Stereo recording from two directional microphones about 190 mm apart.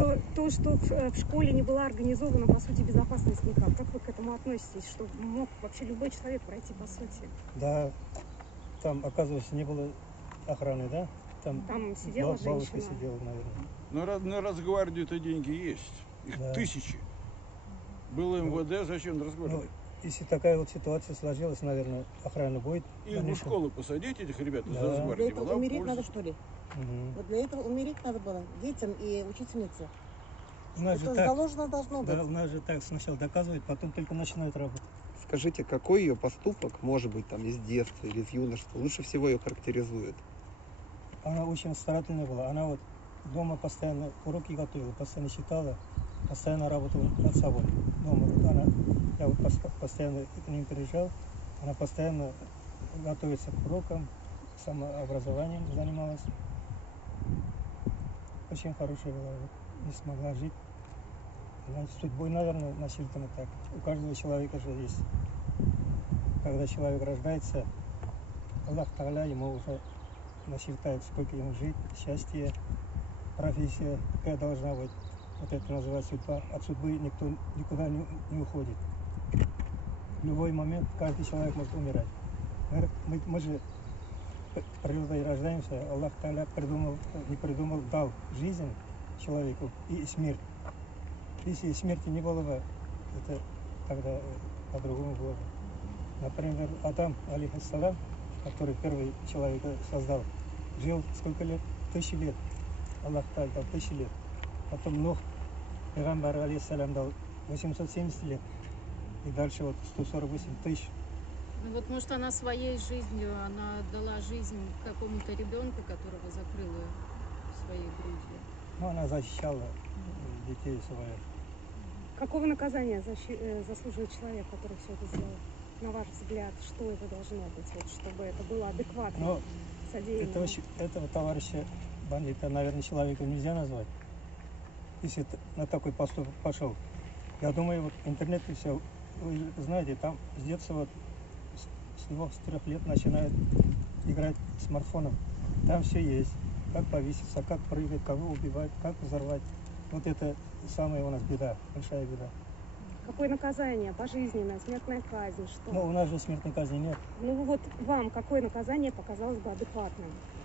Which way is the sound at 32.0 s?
70° left (ahead or behind).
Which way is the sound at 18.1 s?
5° right (ahead or behind).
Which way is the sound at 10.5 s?
15° left (ahead or behind).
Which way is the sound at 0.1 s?
45° right (ahead or behind).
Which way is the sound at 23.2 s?
15° left (ahead or behind).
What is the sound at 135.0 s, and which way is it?
Speech, 30° left (ahead or behind).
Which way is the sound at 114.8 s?
80° left.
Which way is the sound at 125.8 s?
40° right (ahead or behind).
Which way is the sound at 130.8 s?
30° left (ahead or behind).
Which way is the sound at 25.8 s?
30° right (ahead or behind).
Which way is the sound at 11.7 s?
45° right (ahead or behind).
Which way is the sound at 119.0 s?
35° left (ahead or behind).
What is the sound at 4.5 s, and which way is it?
Speech, 50° right (ahead or behind).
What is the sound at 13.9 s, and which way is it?
Speech, 5° right (ahead or behind).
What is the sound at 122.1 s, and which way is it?
Speech, 45° right (ahead or behind).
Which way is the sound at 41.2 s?
35° left (ahead or behind).